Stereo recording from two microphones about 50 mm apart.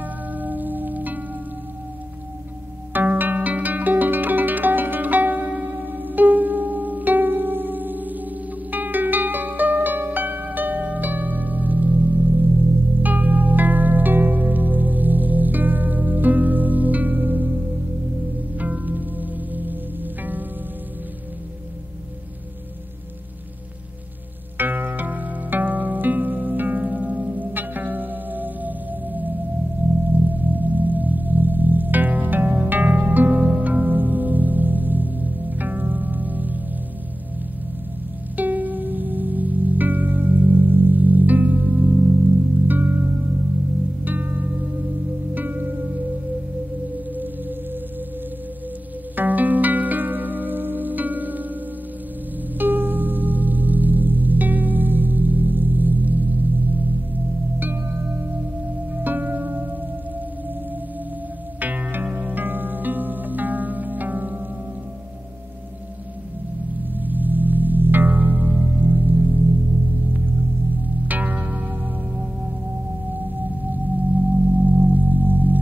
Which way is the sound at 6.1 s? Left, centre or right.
Right.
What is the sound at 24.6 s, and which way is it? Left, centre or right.
Music, right.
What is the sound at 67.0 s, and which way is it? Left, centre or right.
Music, right.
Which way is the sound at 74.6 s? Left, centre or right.
Right.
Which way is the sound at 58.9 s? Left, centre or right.
Right.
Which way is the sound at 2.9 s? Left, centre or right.
Right.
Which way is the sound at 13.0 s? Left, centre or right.
Right.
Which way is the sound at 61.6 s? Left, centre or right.
Right.